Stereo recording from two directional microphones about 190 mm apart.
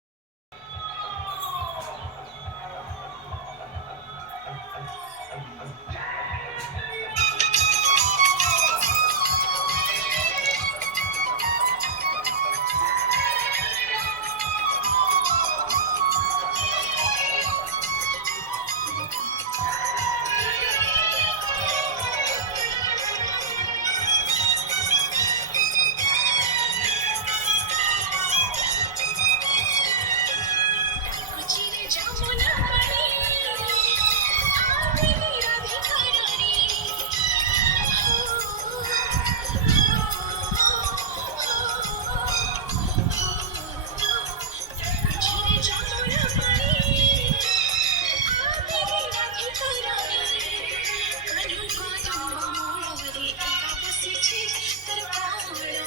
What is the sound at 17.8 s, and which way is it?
Music, 15° left (ahead or behind).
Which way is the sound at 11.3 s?
55° right (ahead or behind).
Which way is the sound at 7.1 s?
35° right (ahead or behind).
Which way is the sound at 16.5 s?
5° right (ahead or behind).